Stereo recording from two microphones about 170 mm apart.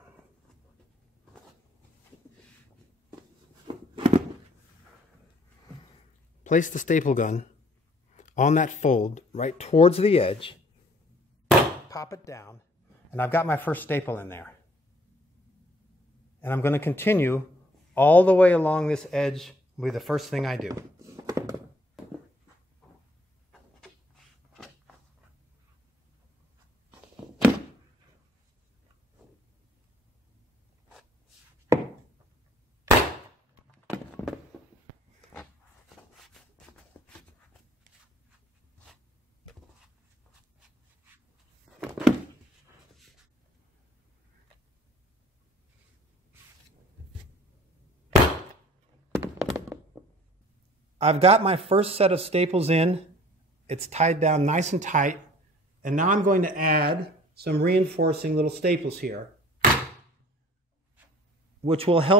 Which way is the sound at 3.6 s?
35° right (ahead or behind).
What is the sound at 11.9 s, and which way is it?
Speech, 20° left (ahead or behind).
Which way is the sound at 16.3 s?
15° left (ahead or behind).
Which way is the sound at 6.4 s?
45° left (ahead or behind).